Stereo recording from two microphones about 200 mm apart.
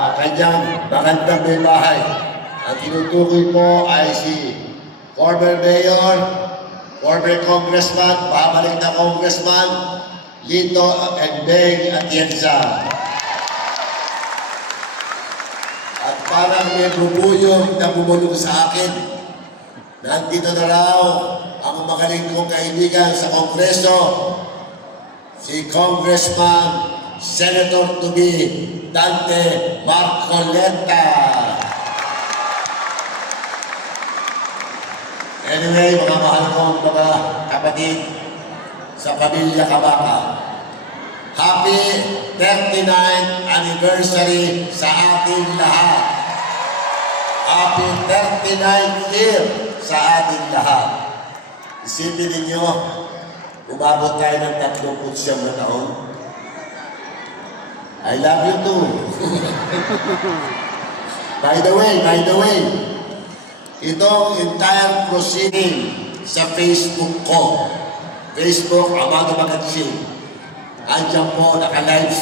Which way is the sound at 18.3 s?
55° left (ahead or behind).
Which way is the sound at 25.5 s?
55° left (ahead or behind).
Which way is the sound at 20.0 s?
50° left (ahead or behind).